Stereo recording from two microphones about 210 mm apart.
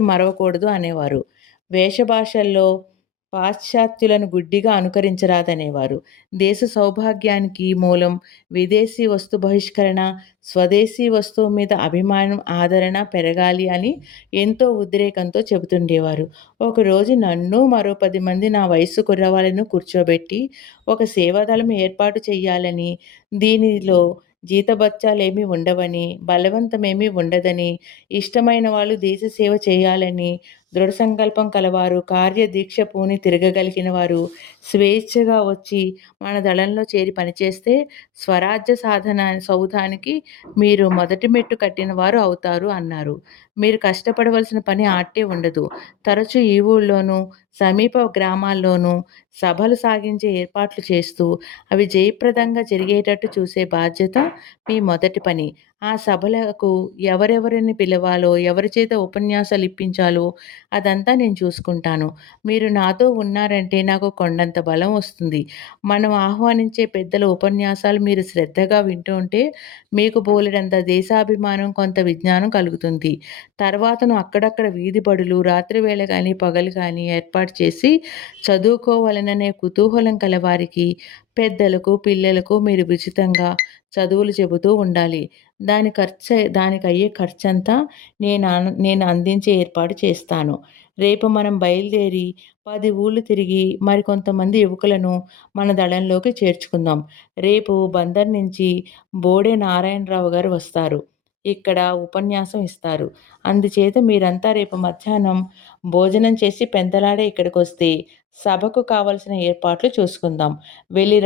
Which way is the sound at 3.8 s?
40° left (ahead or behind).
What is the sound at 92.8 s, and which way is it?
Speech, 45° left (ahead or behind).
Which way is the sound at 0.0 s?
50° left (ahead or behind).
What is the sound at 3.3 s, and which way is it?
Speech, 50° left (ahead or behind).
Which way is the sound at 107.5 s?
35° left (ahead or behind).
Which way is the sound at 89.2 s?
40° left (ahead or behind).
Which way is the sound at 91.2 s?
35° left (ahead or behind).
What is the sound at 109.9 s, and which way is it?
Speech, 35° left (ahead or behind).